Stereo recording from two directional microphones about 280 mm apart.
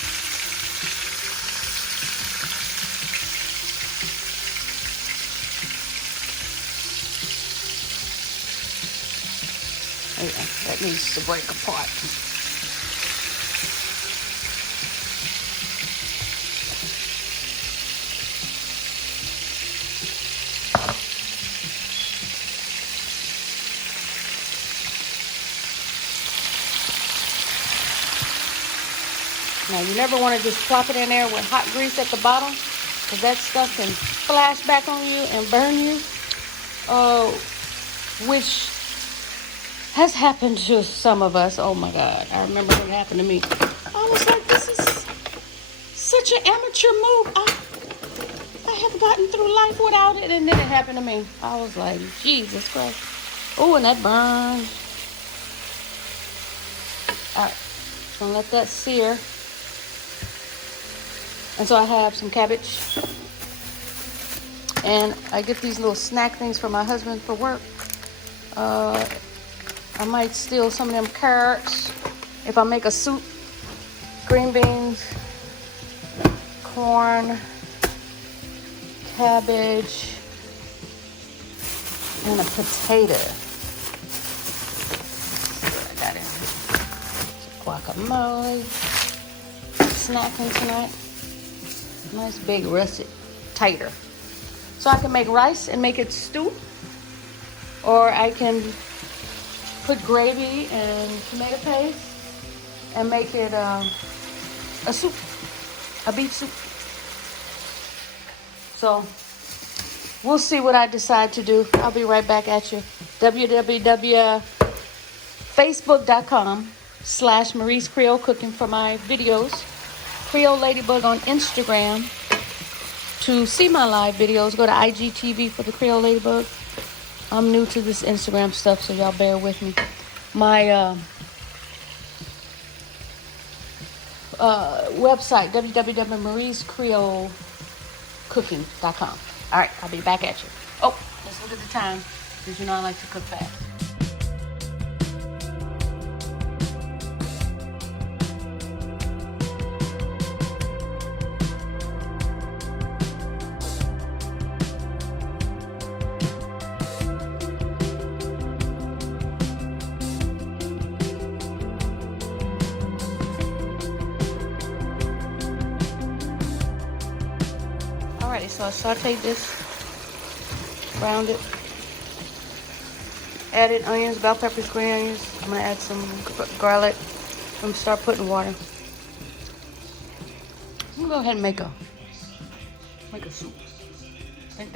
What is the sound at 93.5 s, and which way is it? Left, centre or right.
Music, centre.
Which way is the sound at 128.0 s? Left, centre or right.
Centre.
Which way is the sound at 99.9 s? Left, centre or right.
Centre.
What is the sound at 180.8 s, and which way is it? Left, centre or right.
Speech, centre.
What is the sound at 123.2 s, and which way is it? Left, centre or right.
Speech, centre.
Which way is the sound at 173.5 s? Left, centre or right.
Centre.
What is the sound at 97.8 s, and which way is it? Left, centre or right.
A woman's voice, centre.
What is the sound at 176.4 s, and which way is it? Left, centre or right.
Speech, centre.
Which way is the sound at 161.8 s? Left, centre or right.
Centre.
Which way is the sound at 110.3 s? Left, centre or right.
Centre.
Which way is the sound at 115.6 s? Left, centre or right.
Centre.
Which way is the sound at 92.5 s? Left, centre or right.
Centre.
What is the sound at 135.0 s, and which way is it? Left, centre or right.
Speech, centre.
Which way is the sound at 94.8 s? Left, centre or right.
Centre.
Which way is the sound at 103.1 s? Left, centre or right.
Centre.